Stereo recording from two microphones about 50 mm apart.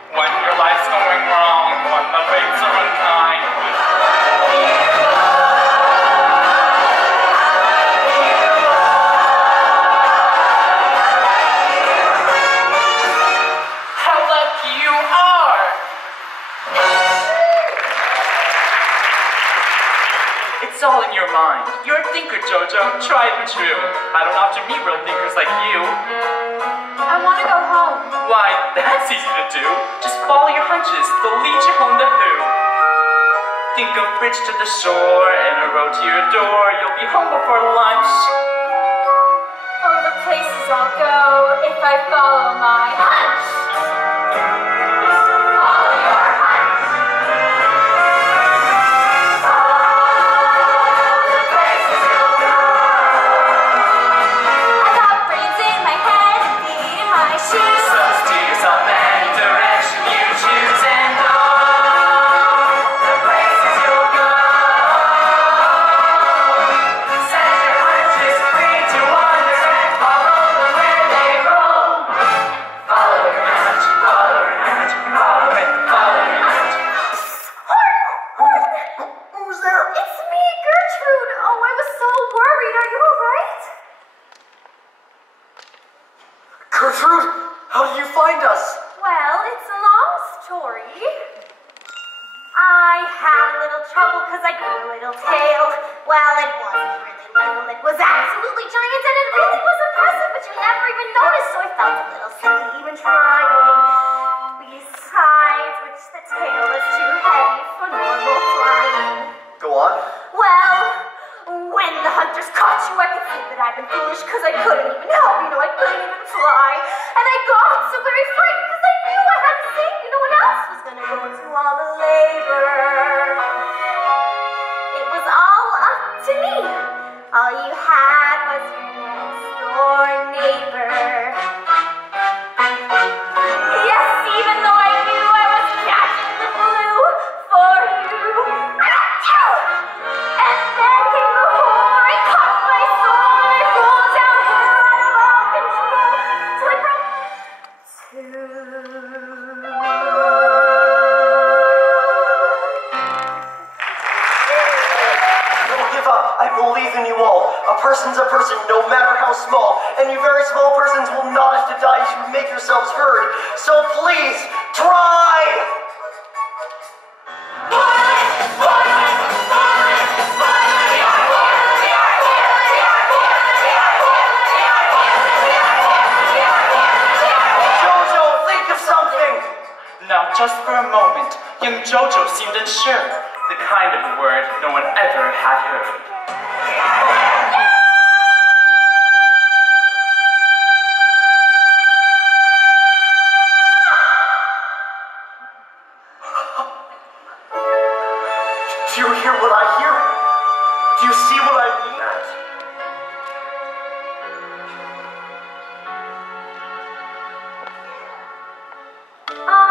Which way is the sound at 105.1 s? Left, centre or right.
Centre.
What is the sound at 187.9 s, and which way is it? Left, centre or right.
Music, centre.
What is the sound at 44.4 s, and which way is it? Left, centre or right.
Music, centre.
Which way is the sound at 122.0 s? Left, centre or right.
Centre.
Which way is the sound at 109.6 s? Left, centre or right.
Centre.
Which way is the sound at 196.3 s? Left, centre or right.
Centre.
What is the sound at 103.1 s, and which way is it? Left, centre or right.
Music, centre.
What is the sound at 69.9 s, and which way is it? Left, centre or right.
Music, centre.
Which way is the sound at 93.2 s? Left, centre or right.
Centre.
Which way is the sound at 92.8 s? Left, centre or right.
Centre.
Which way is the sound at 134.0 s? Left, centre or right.
Centre.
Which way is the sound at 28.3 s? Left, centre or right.
Centre.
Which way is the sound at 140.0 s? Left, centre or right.
Centre.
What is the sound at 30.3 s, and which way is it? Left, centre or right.
Speech, centre.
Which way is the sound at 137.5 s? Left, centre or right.
Centre.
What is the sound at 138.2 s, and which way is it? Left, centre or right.
Music, centre.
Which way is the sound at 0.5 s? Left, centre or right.
Centre.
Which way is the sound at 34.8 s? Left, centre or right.
Centre.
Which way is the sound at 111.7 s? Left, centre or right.
Centre.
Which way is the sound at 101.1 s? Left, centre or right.
Centre.